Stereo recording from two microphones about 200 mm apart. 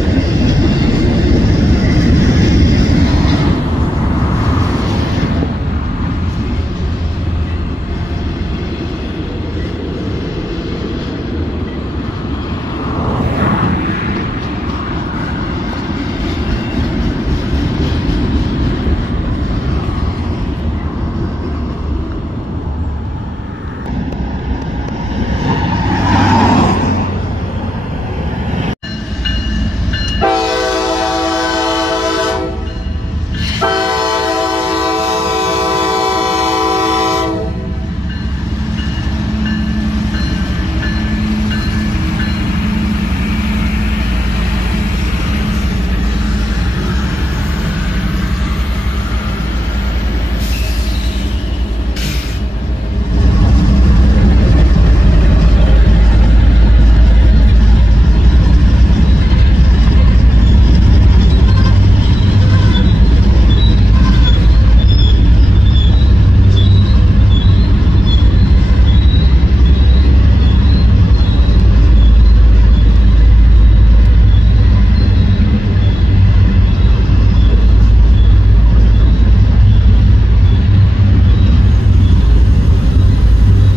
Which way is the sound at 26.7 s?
45° left (ahead or behind).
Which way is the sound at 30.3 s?
20° right (ahead or behind).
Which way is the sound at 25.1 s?
30° right (ahead or behind).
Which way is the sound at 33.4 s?
20° right (ahead or behind).